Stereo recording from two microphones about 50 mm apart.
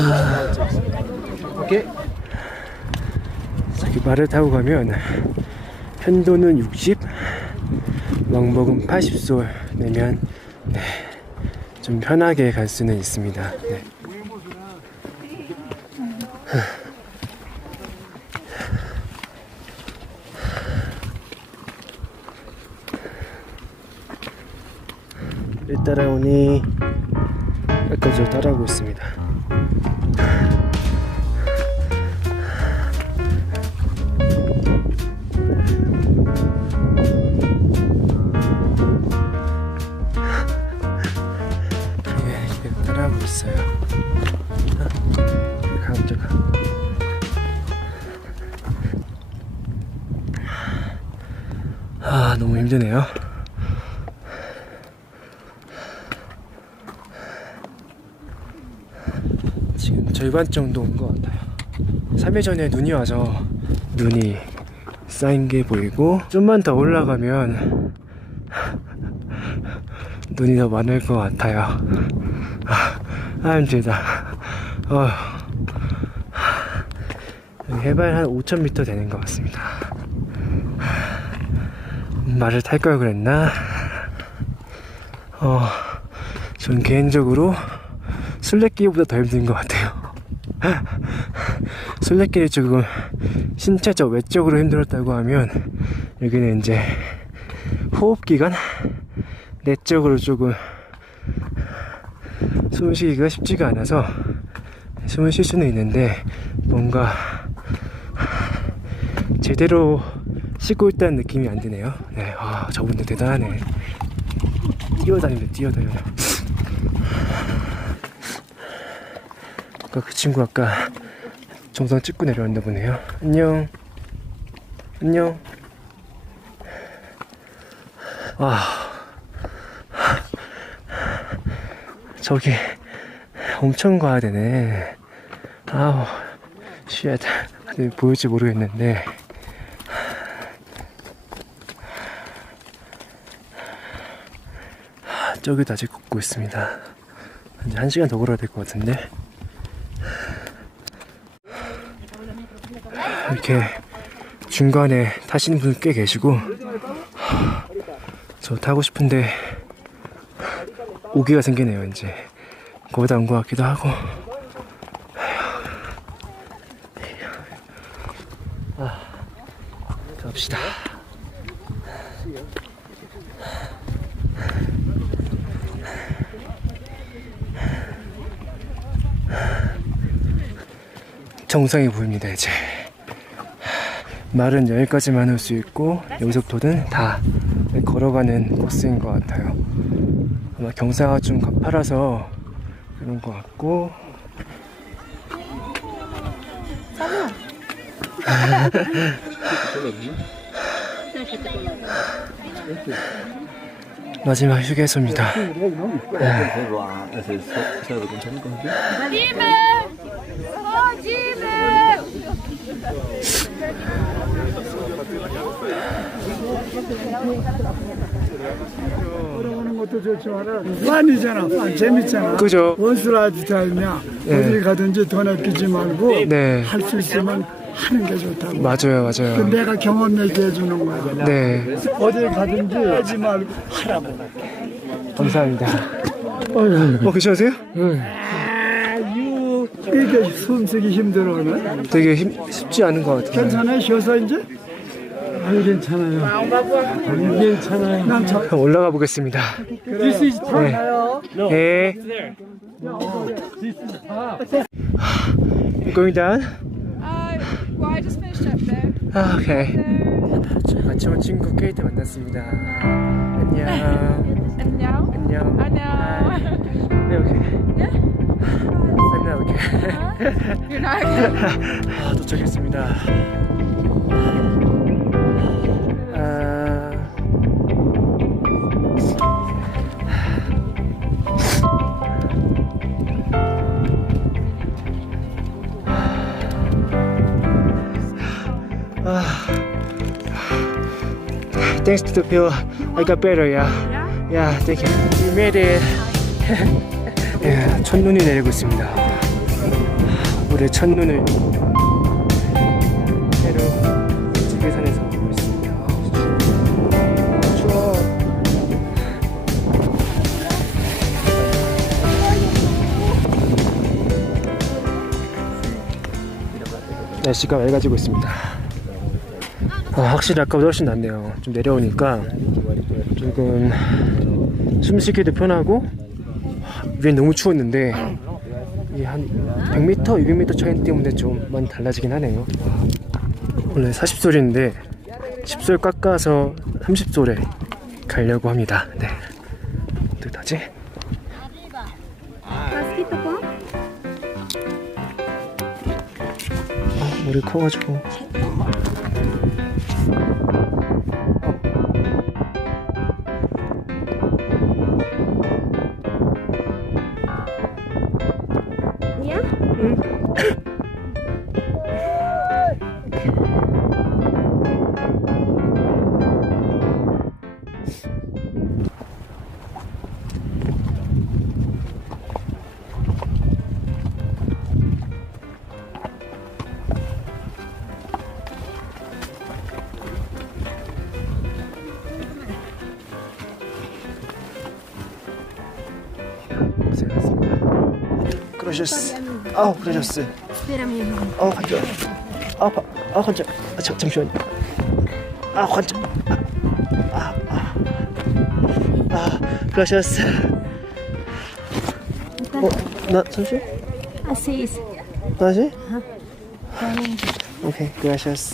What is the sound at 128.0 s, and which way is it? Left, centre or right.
Gasp, centre.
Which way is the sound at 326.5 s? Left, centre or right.
Centre.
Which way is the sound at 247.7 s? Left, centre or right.
Centre.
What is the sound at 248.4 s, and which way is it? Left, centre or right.
A man's voice, centre.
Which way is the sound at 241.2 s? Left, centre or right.
Right.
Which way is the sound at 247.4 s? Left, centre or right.
Centre.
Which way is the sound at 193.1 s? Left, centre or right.
Centre.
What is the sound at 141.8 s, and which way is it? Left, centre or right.
Sniff, centre.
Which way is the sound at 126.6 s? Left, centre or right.
Centre.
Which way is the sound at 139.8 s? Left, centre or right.
Centre.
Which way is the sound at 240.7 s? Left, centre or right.
Right.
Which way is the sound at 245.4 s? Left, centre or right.
Centre.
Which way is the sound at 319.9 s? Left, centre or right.
Centre.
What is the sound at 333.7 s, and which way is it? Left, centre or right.
Speech, centre.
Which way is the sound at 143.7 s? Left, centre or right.
Centre.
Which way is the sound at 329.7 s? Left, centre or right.
Centre.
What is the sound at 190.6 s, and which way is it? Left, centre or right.
Speech, centre.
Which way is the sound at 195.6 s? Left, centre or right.
Centre.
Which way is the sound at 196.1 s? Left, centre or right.
Centre.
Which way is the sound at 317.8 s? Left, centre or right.
Centre.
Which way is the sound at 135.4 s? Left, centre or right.
Centre.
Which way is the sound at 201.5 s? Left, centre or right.
Left.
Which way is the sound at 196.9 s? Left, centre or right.
Centre.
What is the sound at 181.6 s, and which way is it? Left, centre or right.
Speech, centre.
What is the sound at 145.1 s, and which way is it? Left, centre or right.
Speech, centre.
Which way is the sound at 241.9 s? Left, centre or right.
Centre.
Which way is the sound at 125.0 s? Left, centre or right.
Centre.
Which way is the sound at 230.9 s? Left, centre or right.
Centre.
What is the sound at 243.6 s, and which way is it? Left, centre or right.
A man's voice, right.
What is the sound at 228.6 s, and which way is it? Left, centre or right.
Speech, centre.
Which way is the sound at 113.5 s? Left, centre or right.
Centre.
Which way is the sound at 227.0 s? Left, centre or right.
Right.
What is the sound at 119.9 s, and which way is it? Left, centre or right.
Speech, centre.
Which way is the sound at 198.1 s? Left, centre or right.
Centre.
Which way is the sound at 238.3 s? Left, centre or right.
Centre.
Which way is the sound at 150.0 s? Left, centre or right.
Centre.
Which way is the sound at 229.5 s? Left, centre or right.
Right.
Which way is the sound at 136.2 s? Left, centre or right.
Centre.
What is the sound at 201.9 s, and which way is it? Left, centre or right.
Speech, centre.